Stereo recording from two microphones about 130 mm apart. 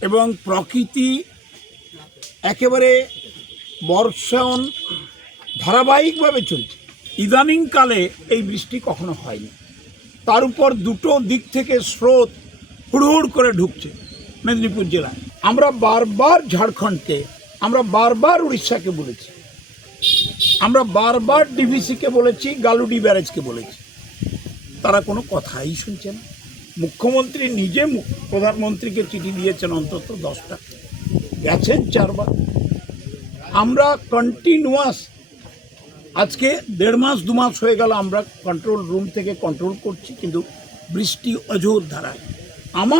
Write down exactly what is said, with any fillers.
এবং প্রকৃতি একেবারে বর্ষণ ধারাবাহিকভাবে চলছে। ইদানিংকালে এই বৃষ্টি কখনো হয়নি। তার উপর দুটো দিক থেকে স্রোত হুড়হুড় করে ঢুকছে মেদিনীপুর জেলায়। আমরা বারবার ঝাড়খণ্ডকে, আমরা বারবার উড়িষ্যাকে বলেছি, আমরা বারবার ডিভিসিকে বলেছি, গালুডি ব্যারেজকে বলেছি, তারা কোনো কথাই শুনছে না। মুখ্যমন্ত্রী নিজে প্রধানমন্ত্রীকে চিঠি দিয়েছেন অন্তত দশটা, গেছেন চারবার। আমরা কন্টিনিউয়াস আজকে দেড় মাস দু মাস হয়ে গেল আমরা কন্ট্রোল রুম থেকে কন্ট্রোল করছি, কিন্তু বৃষ্টি অঝোর ধারায়। আমার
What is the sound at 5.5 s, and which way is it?
Speech, 45° left (ahead or behind).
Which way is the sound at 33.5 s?
35° left (ahead or behind).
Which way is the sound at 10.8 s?
50° left (ahead or behind).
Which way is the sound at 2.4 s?
50° left (ahead or behind).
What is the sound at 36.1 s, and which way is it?
A man's voice, 35° left (ahead or behind).